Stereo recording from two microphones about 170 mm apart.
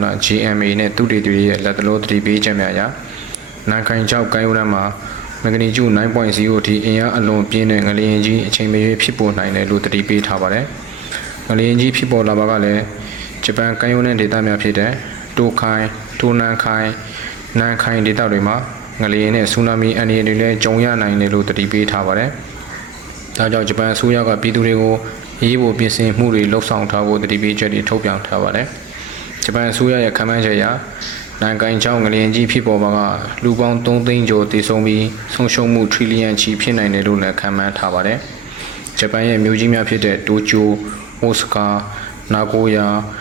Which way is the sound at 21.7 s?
50° right (ahead or behind).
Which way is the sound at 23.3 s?
50° right (ahead or behind).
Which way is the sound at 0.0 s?
50° right (ahead or behind).